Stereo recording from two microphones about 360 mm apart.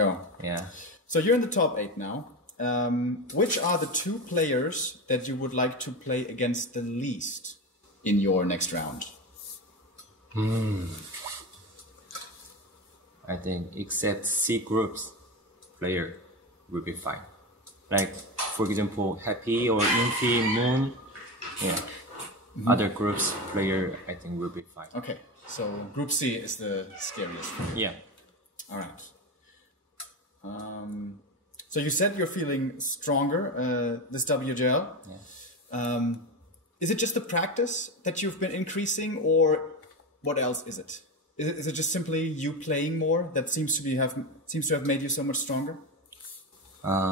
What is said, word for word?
Oh, yeah. So you're in the top eight now. Um, which are the two players that you would like to play against the least in your next round? Hmm. I think except C groups player will be fine. Like, for example, Happy or Infi, Moon. Yeah. Mm-hmm. Other groups player, I think, will be fine. Okay. So Group C is the scariest. Yeah. All right. Um, so you said you're feeling stronger uh, this W J L. Yeah. Um, is it just the practice that you've been increasing, or what else is it? Is it, is it just simply you playing more that seems to be have seems to have made you so much stronger? Uh,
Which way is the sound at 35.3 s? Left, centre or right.
Left.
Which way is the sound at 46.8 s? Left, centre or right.
Centre.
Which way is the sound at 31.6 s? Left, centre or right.
Left.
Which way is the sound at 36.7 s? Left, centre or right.
Centre.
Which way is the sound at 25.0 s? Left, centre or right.
Left.